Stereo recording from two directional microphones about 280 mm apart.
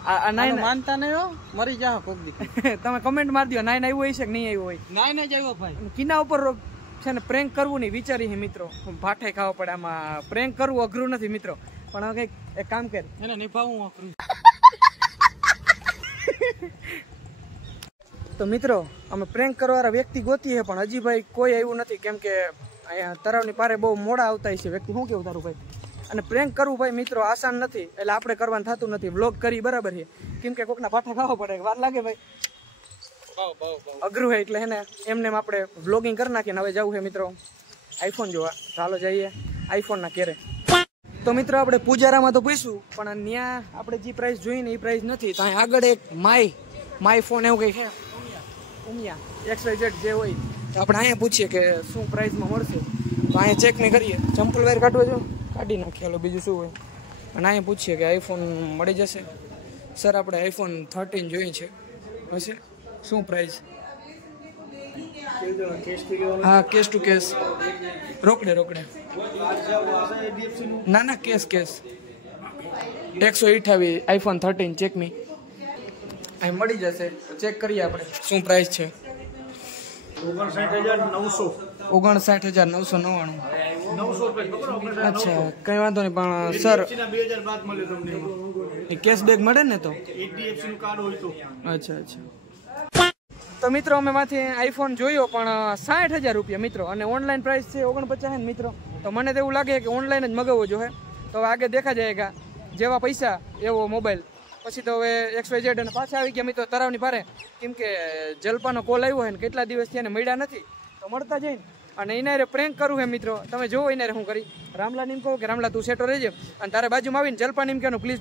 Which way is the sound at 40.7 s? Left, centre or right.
Centre.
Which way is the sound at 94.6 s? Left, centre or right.
Centre.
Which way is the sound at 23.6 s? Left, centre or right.
Centre.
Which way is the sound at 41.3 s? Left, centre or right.
Centre.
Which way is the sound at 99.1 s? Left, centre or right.
Centre.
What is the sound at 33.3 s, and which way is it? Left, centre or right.
Speech, right.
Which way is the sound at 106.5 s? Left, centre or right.
Centre.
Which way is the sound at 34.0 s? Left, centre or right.
Centre.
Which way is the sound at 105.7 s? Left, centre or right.
Centre.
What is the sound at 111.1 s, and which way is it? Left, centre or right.
Speech, centre.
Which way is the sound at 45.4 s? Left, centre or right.
Left.